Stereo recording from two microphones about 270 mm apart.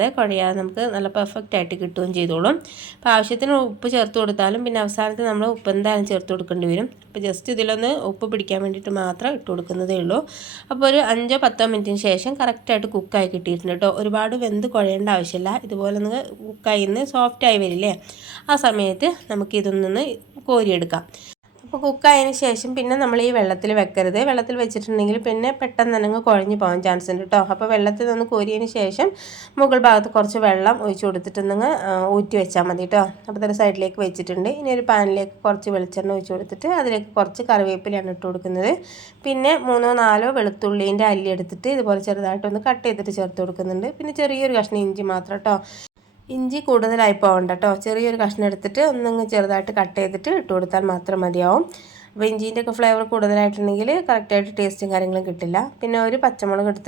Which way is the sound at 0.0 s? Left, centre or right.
Centre.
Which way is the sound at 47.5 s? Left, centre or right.
Centre.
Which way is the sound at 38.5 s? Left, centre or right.
Centre.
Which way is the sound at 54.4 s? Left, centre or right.
Centre.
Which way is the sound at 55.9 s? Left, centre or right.
Centre.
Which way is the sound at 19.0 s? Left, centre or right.
Centre.